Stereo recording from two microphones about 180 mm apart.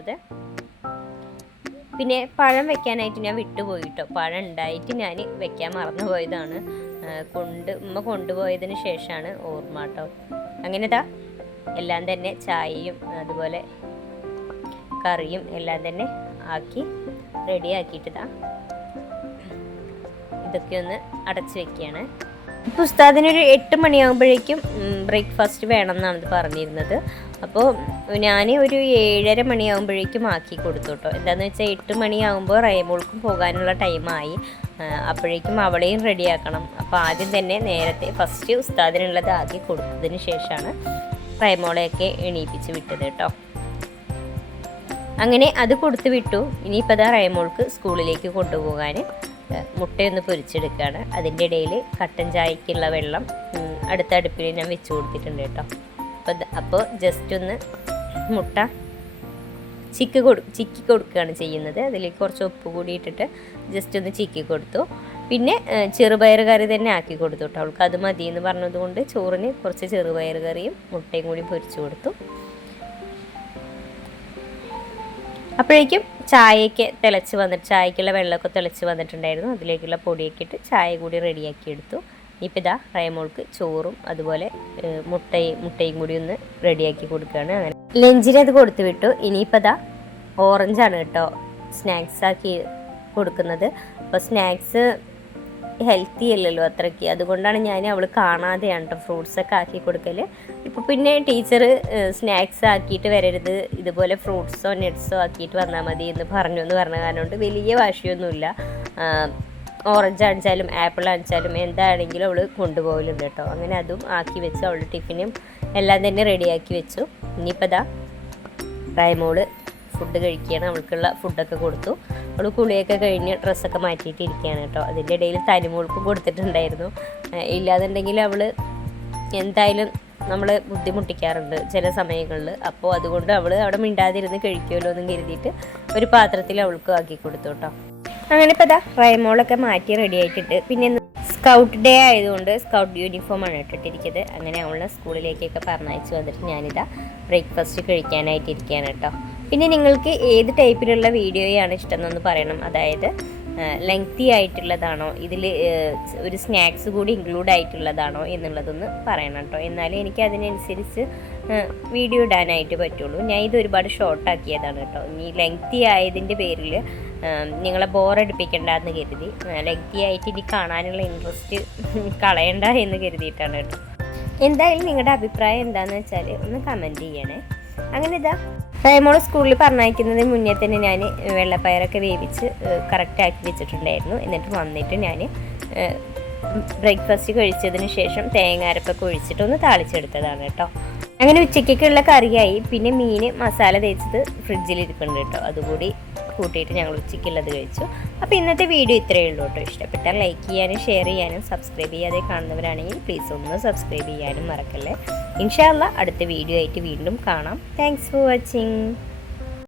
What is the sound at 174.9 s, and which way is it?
A woman's voice, 40° right (ahead or behind).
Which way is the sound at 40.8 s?
10° right (ahead or behind).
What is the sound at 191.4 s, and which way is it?
Speech, 5° right (ahead or behind).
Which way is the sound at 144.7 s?
15° left (ahead or behind).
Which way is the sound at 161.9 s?
40° right (ahead or behind).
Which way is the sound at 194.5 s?
30° right (ahead or behind).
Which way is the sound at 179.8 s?
5° left (ahead or behind).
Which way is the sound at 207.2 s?
15° left (ahead or behind).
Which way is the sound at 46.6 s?
Centre (ahead or behind).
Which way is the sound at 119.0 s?
15° left (ahead or behind).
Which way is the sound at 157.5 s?
35° right (ahead or behind).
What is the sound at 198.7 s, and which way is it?
A woman's voice, 30° right (ahead or behind).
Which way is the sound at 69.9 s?
Centre (ahead or behind).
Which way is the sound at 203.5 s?
15° left (ahead or behind).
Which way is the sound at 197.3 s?
Centre (ahead or behind).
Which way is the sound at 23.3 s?
Centre (ahead or behind).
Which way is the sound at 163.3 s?
35° right (ahead or behind).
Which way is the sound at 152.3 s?
35° right (ahead or behind).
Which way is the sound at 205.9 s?
35° right (ahead or behind).